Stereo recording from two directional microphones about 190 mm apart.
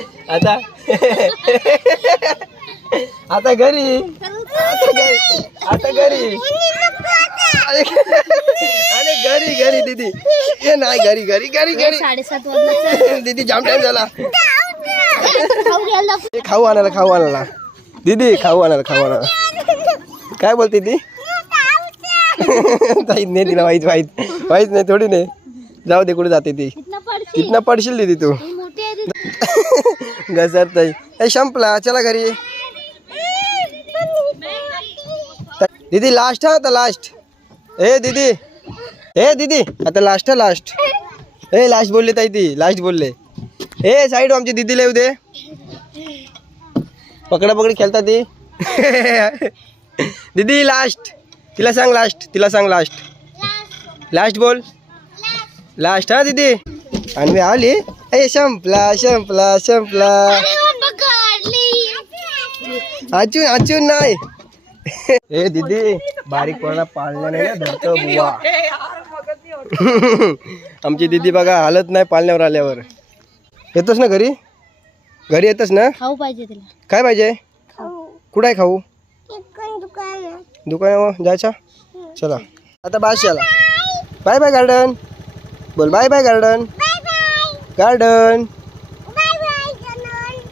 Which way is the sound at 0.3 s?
Centre (ahead or behind).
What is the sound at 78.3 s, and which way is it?
A child's voice, 5° left (ahead or behind).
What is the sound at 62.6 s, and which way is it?
Speech, 20° left (ahead or behind).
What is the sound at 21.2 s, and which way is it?
Children playing, 5° right (ahead or behind).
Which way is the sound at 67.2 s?
15° left (ahead or behind).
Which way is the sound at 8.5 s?
15° left (ahead or behind).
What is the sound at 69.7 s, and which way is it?
Speech, centre (ahead or behind).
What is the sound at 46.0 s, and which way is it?
Speech, 35° left (ahead or behind).